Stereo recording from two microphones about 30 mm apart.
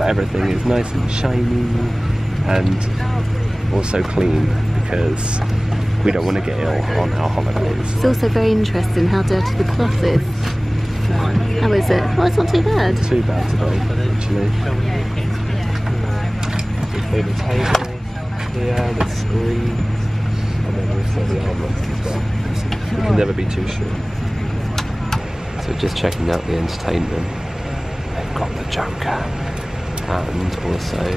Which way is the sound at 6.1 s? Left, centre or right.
Centre.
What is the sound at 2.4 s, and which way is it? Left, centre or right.
Speech, centre.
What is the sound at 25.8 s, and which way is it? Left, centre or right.
Speech, centre.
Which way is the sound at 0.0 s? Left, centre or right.
Centre.